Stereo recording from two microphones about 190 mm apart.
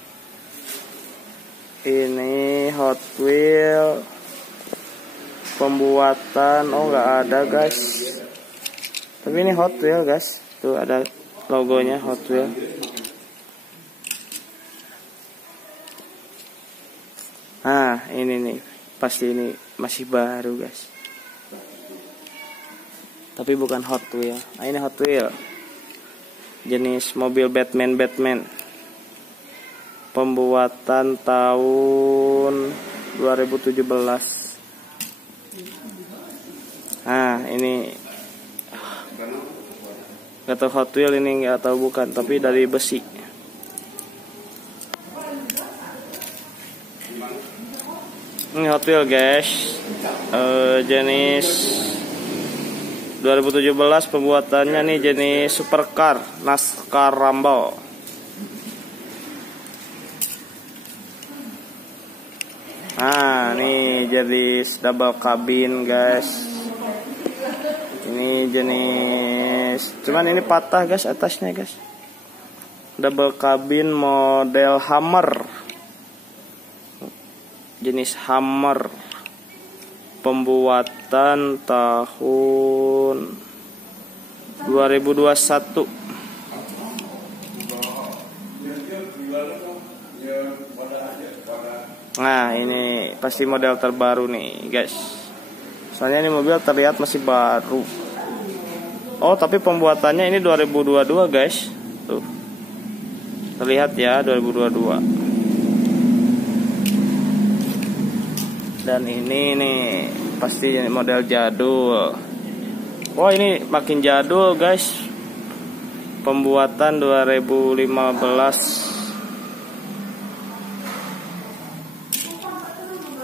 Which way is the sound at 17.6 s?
15° left (ahead or behind).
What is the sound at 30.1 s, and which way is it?
Speech, 5° right (ahead or behind).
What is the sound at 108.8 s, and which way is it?
Speech, 10° left (ahead or behind).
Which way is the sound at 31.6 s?
10° right (ahead or behind).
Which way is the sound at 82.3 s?
15° right (ahead or behind).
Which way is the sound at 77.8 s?
Centre (ahead or behind).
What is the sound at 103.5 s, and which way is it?
Speech, centre (ahead or behind).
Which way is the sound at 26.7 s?
Centre (ahead or behind).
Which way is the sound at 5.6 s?
15° left (ahead or behind).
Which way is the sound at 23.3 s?
30° left (ahead or behind).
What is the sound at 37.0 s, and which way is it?
Speech, 5° left (ahead or behind).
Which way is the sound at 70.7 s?
5° left (ahead or behind).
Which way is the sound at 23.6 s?
15° left (ahead or behind).